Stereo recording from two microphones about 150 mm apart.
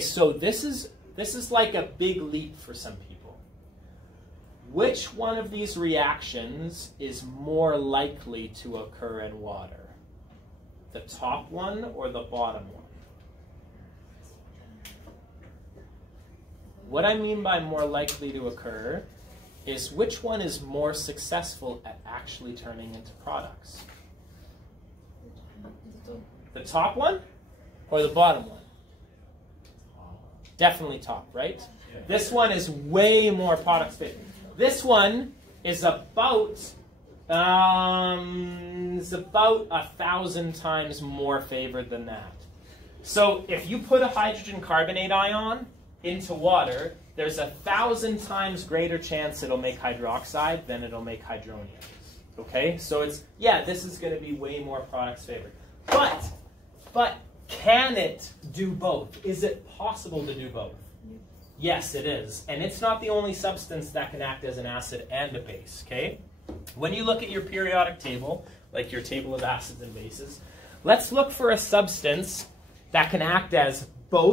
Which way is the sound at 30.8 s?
30° right (ahead or behind).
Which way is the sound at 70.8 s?
15° right (ahead or behind).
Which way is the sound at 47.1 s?
5° right (ahead or behind).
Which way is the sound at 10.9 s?
25° right (ahead or behind).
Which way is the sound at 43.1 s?
20° right (ahead or behind).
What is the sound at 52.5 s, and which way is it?
Speech, 20° right (ahead or behind).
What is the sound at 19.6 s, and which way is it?
Speech, 30° right (ahead or behind).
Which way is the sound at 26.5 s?
25° right (ahead or behind).